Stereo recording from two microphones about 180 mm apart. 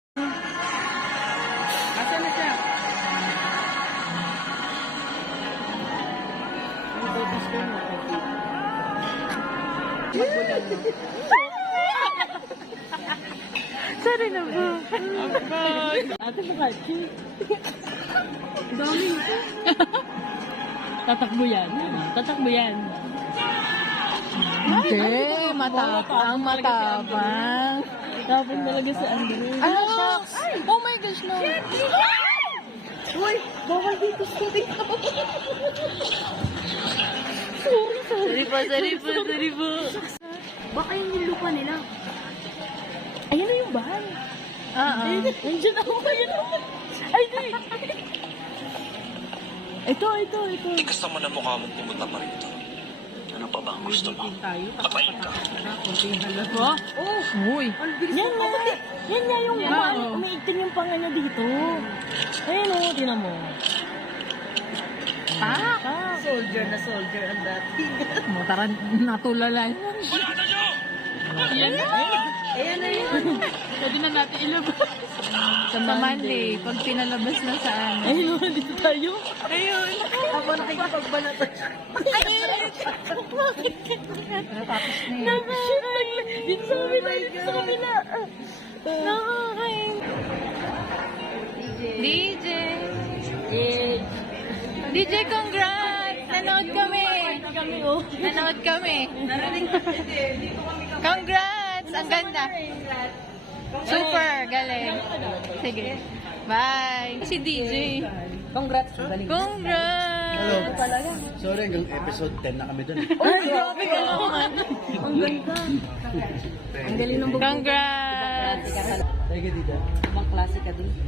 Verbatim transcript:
Asa na siya? Sorry na po. Ate Pakachi. Dami ito. Tatakbo yan. Tatakbo yan. Hindi. Matapang. Matapang. Tapang talaga sa Andrew. Ah, shucks. Oh my gosh, no. Uy, bawal dito sa dito. Sorry, sorry. Sorry po, sorry po, sorry po. Baka yung lupa nila. Ayan na yung bahay. Ah, ah. Nandiyan ako, ayan ako. Ay, di. Ito, ito, ito. Eh, kasama na mukha mong pumunta pa rito. Ano pa ba ang gusto mo? Patayin ka. Kunting halat mo? Oh! Uy! Yan nga, yan nga yung umiitin yung panga niya dito. Ayun o, tinan mo. Ah! Soldier na soldier ang dati. Mataran, natulala. Balata nyo! Yan na. Ayan na yun. Pwede na natin ilabas. Sa Monday, pag pinalabas na saan. Ayun, dito tayo. Ayun. Ako nakikipagbanata siya. Ayun. Bakit ka na? Natapos na yun. Dito sa kabila. Dito sa kabila. Nakakain. D J. D J, congrats! Nanood kami. Nanood kami. Narating kami. Dito kami kami. Congrats! Ang ganda. Super, galing. Sige. Bye. Si D J. Congrats. Congrats. Hello. Sorry, hanggang episode ten na kami dun. Oh, grabe ka naman. Ang ganda. Ang galing ng bubuhay. Congrats. Thank you, Tita. Ibang klase ka din.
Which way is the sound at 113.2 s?
15° left (ahead or behind).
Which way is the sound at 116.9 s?
15° left (ahead or behind).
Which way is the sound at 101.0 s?
Centre (ahead or behind).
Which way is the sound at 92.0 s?
5° right (ahead or behind).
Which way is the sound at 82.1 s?
15° left (ahead or behind).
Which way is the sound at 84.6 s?
Centre (ahead or behind).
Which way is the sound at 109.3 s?
5° left (ahead or behind).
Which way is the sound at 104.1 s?
Centre (ahead or behind).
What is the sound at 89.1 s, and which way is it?
Speech, 5° left (ahead or behind).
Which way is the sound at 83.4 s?
25° right (ahead or behind).